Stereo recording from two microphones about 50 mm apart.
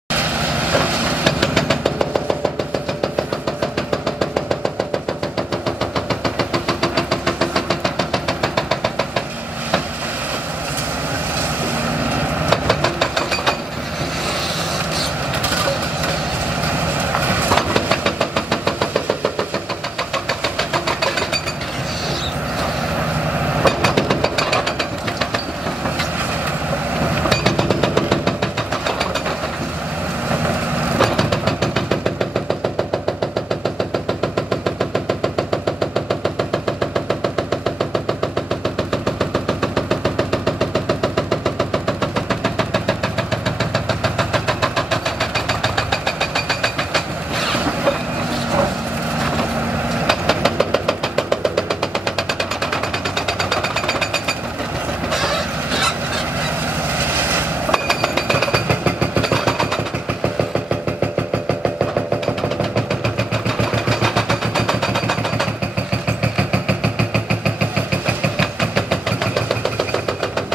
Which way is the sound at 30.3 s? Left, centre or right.
Right.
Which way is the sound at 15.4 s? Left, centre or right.
Right.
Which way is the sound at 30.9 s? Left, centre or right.
Centre.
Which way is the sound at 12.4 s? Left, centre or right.
Centre.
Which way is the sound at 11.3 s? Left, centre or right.
Right.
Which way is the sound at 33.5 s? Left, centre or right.
Centre.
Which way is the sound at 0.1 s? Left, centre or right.
Right.